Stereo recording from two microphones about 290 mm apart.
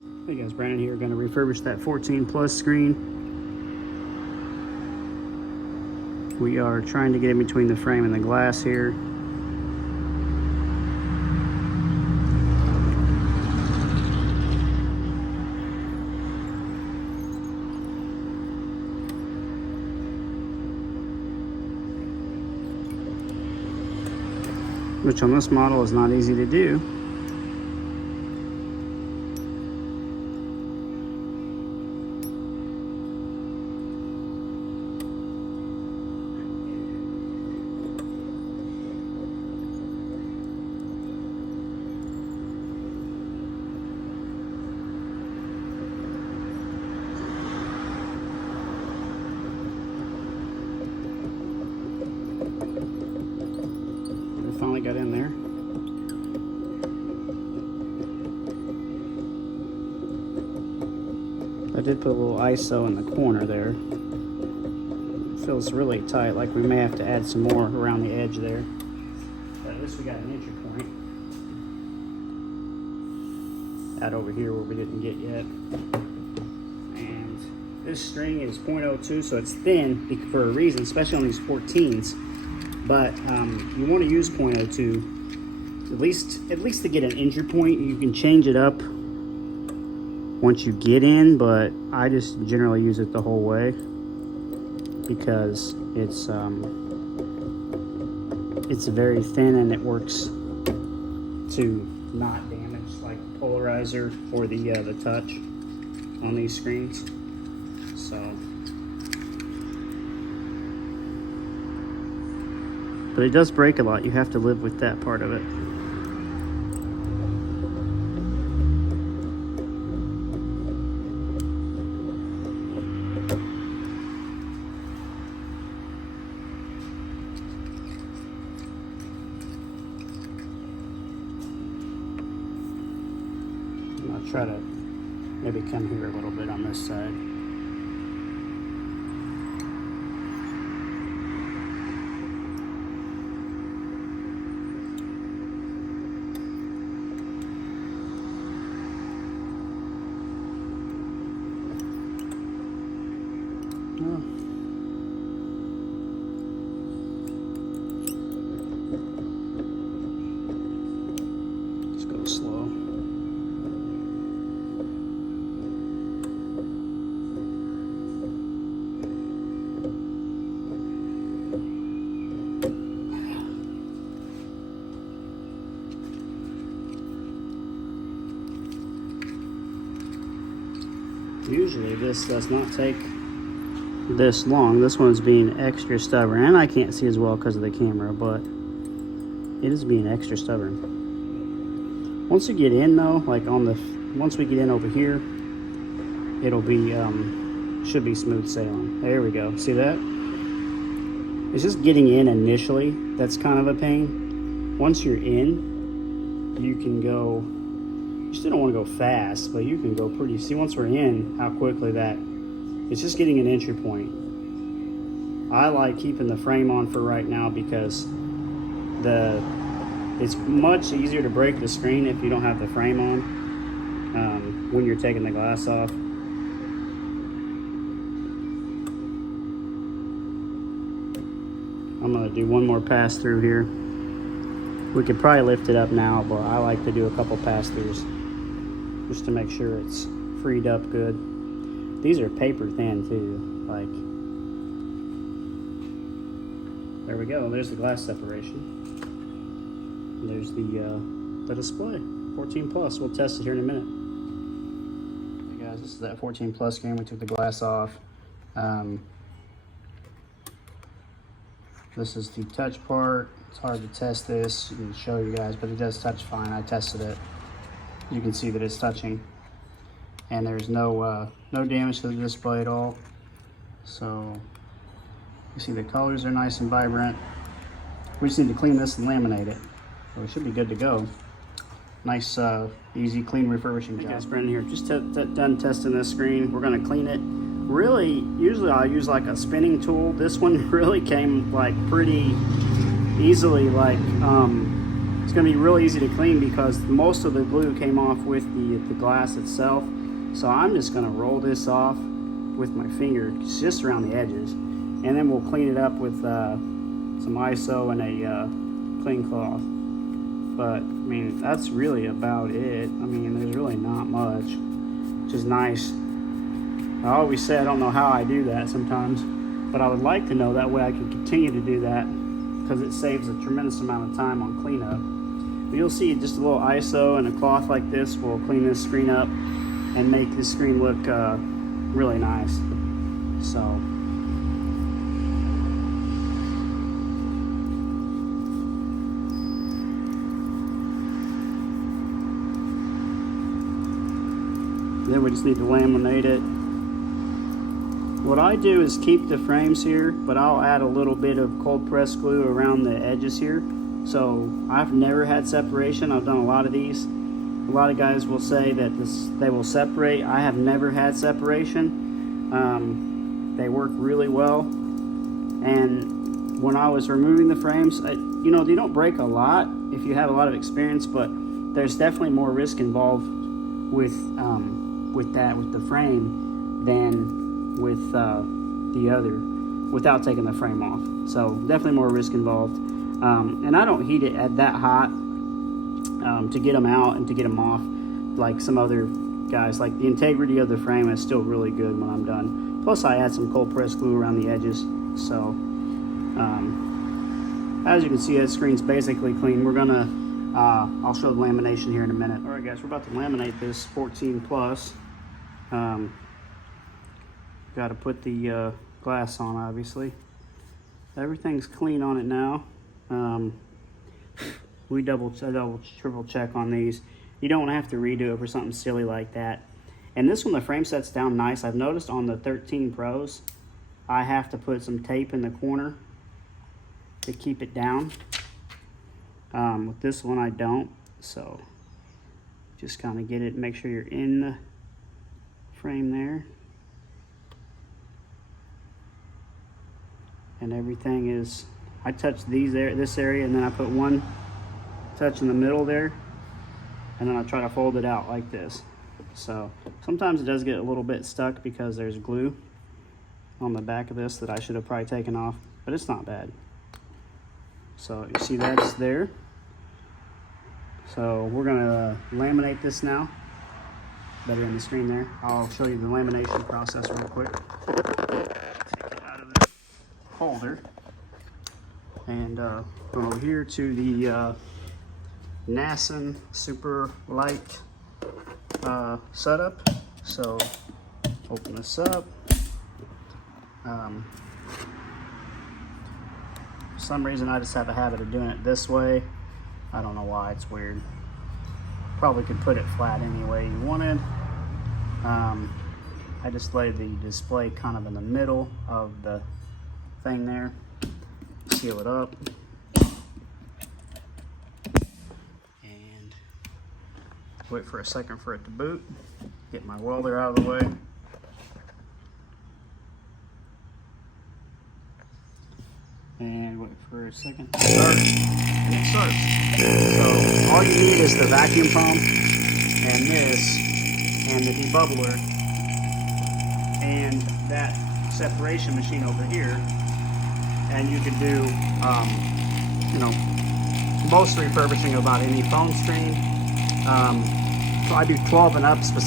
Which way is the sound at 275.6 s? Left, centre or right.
Centre.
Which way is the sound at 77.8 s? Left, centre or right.
Right.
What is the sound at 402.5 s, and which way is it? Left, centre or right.
Speech, centre.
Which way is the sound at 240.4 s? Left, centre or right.
Right.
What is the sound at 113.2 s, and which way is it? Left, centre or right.
Speech, centre.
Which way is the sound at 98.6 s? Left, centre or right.
Centre.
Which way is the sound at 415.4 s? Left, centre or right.
Centre.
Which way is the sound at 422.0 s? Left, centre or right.
Centre.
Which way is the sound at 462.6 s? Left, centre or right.
Centre.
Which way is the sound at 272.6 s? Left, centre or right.
Centre.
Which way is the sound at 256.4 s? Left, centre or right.
Centre.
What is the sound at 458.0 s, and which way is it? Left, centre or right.
Speech, centre.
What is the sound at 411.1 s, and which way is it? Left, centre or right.
Speech, centre.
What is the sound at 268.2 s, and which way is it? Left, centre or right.
Speech, centre.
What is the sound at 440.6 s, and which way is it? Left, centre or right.
Speech, centre.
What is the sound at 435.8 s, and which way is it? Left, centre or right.
Speech, centre.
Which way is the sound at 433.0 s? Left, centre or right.
Centre.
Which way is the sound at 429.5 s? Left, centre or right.
Centre.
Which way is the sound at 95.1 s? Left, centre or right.
Centre.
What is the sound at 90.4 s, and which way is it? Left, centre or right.
Speech, centre.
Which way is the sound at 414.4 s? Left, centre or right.
Centre.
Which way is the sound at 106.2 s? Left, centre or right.
Right.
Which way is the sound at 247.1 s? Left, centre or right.
Right.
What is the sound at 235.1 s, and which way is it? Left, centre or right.
Speech, centre.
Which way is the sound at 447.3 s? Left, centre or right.
Centre.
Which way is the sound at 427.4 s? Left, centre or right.
Centre.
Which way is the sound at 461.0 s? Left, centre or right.
Centre.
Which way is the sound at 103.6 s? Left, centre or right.
Right.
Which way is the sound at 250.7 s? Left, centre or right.
Right.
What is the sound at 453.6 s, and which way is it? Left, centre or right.
Speech, centre.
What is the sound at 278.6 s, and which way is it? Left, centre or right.
Speech, centre.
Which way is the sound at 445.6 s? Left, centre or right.
Centre.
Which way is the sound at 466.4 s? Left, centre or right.
Centre.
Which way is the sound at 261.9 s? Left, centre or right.
Centre.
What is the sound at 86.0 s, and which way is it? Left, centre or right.
Speech, right.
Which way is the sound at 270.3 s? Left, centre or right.
Centre.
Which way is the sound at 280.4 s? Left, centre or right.
Centre.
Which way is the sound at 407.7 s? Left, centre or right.
Centre.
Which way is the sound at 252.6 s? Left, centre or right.
Right.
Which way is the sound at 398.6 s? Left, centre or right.
Centre.